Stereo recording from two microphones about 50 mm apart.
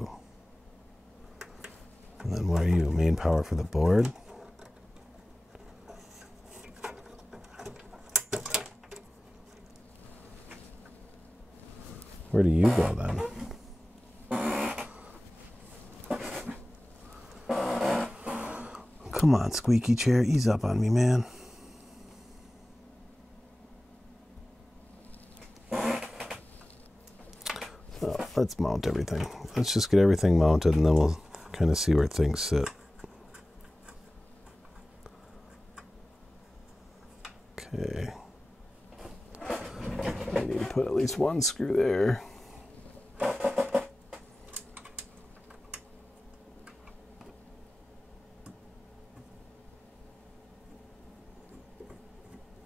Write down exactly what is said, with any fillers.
And then what are you? Main power for the board? Where do you go then? Come on, squeaky chair, ease up on me, man. Oh, let's mount everything. Let's just get everything mounted and then we'll kind of see where things sit. Okay. I need to put at least one screw there.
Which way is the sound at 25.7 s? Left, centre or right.
Centre.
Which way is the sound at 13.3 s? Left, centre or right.
Centre.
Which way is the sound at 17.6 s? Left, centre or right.
Centre.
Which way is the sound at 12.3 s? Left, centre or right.
Centre.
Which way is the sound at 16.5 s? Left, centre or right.
Right.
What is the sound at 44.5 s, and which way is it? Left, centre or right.
Typing, right.